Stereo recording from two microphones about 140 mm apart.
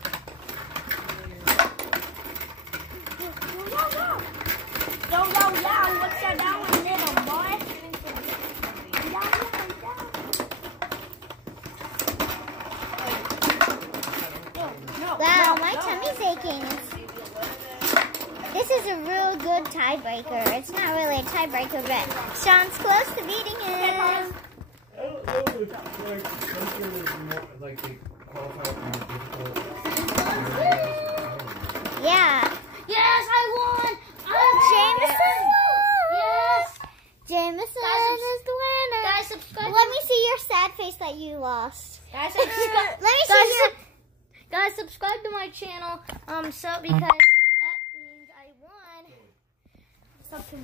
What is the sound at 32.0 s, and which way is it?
Speech, 55° right (ahead or behind).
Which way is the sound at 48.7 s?
10° right (ahead or behind).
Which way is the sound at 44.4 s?
5° right (ahead or behind).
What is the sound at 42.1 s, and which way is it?
A woman's voice, 40° right (ahead or behind).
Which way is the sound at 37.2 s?
20° right (ahead or behind).